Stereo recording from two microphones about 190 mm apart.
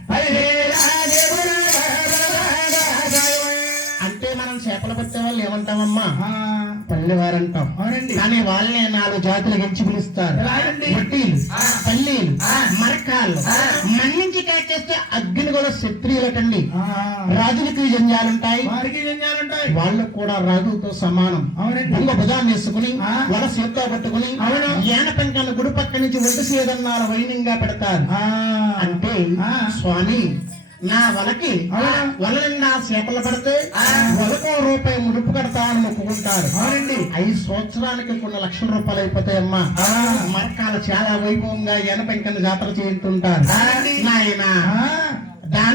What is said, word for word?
అంటే మనం చేపలు పట్టే వాళ్ళు ఏమంటామమ్మా పల్లెవారు అంటాం. కానీ వాళ్ళనే నాలుగు జాతులు గెలిచి పిలుస్తారు. వడ్డీలు, పల్లీలు, మరకాళ్ళు. మన్నించి క్యాచ్ చేస్తే అగ్ని కూడా క్షత్రియులటండి. రాజులకి జంజాలుంటాయి, వాళ్ళకు కూడా రాజులతో సమానం. ఇంకో భుజాన్ని వేసుకుని వాళ్ళ చేత్తో పట్టుకుని యాన పెంకన్న గుడి పక్క నుంచి ఒడ్డు సేదన్నాలు వైనంగా పెడతారు. అంటే స్వామి నా వలకి వలలంగా చేపలు పడితే వలకో రూపాయి ముడుపు కడతామని మొక్కుకుంటారు. ఐదు సంవత్సరానికి కొన్ని లక్షల రూపాయలు అయిపోతాయమ్మా. మరకాలు చాలా వైభవంగా యాన పెంకన్న జాతర చేస్తుంటారు. నాయన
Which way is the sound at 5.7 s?
20° left (ahead or behind).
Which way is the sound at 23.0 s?
20° left (ahead or behind).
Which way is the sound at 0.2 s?
20° left (ahead or behind).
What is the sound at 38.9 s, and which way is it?
Speech, 20° left (ahead or behind).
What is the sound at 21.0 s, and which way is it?
Speech, 20° left (ahead or behind).